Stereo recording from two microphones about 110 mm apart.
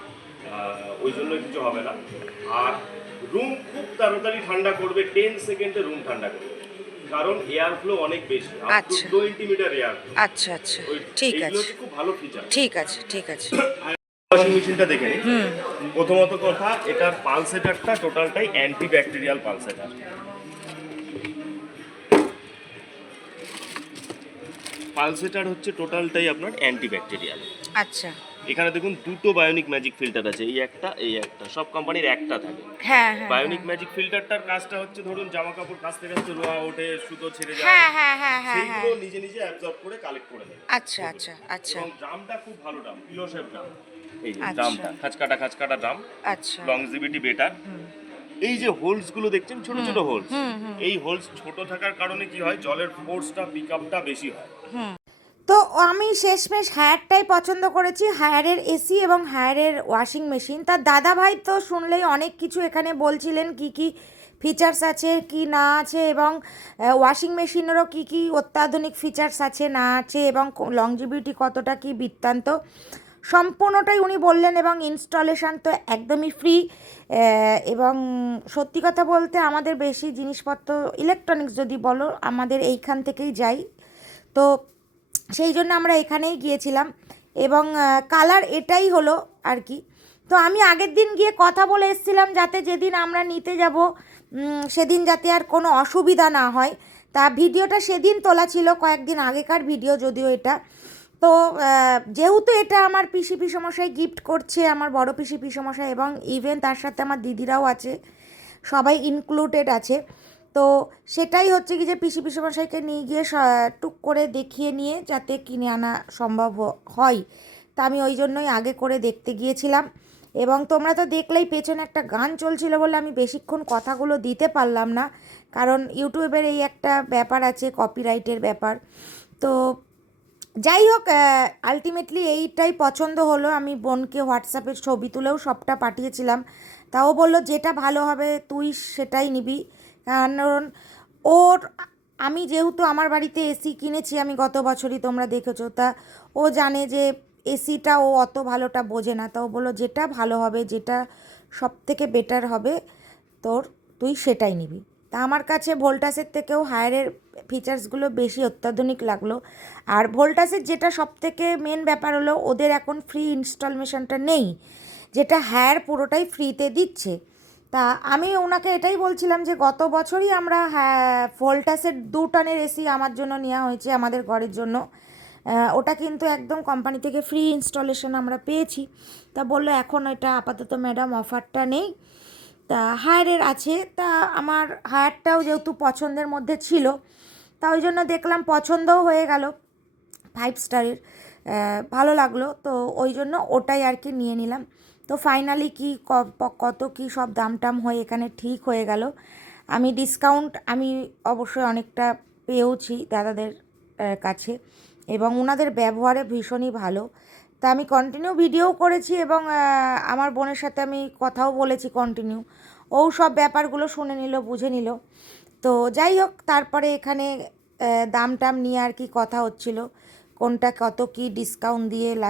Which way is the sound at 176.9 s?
50° right (ahead or behind).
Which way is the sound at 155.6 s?
25° right (ahead or behind).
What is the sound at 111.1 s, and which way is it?
Speech, 30° right (ahead or behind).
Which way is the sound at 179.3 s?
65° right (ahead or behind).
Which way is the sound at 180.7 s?
45° right (ahead or behind).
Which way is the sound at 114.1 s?
45° right (ahead or behind).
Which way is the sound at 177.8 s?
65° right (ahead or behind).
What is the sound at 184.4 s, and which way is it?
A woman's voice, 35° right (ahead or behind).